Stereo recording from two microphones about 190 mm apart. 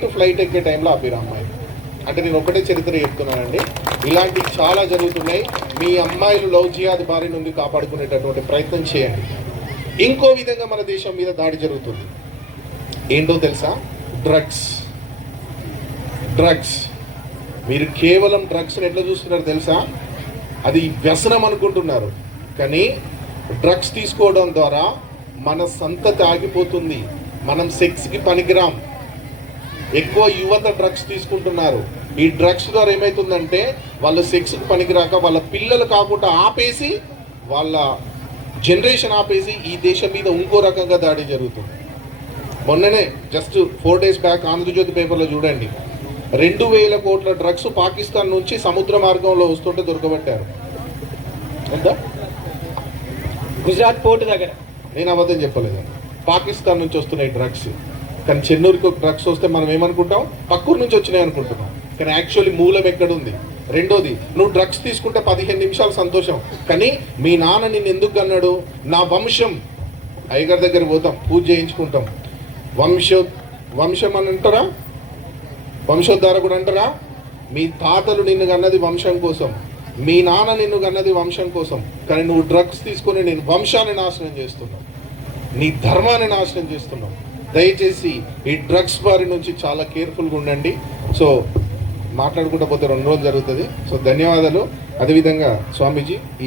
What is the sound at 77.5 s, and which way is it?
A man's voice, 40° right (ahead or behind).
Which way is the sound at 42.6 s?
40° right (ahead or behind).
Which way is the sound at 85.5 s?
35° right (ahead or behind).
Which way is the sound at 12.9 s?
40° right (ahead or behind).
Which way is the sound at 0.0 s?
40° right (ahead or behind).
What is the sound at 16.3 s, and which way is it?
A man's voice, 40° right (ahead or behind).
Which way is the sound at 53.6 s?
40° right (ahead or behind).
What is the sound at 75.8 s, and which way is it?
A man's voice, 40° right (ahead or behind).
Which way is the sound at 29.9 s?
40° right (ahead or behind).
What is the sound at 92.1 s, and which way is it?
A man's voice, 40° right (ahead or behind).